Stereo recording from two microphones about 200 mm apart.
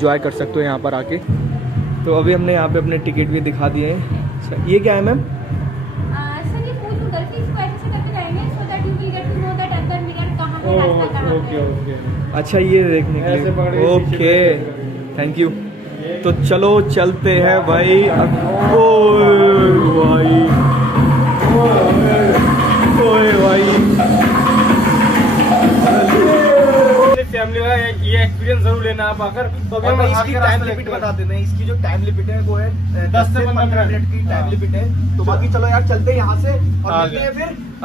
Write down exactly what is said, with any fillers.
Enjoy कर सकते हो यहाँ पर आके। तो अभी हमने यहाँ पे अपने टिकट भी दिखा दिए हैं। ये क्या है मैम? सर ये पूल करके इसको ऐसे करके जाएंगे so that you will get to know that अंदर मिरर कहाँ है, रास्ता कहाँ है। ओके ओके, अच्छा ये देखने के लिए। Okay thank you. तो चलो चलते हैं भाई। ओए भाई ओए भाई फैमिली वाला ये एक्सपीरियंस जरूर लेना आप आकर। तो अभी हम इसकी टाइम लिमिट बता देते हैं। इसकी जो टाइम लिमिट है वो है दस से पंद्रह मिनट की टाइम लिमिट है। तो बाकी चलो यार चलते हैं यहाँ से और मिलते हैं फिर।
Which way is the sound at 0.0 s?
25° right (ahead or behind).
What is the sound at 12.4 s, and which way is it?
A man's voice, 40° right (ahead or behind).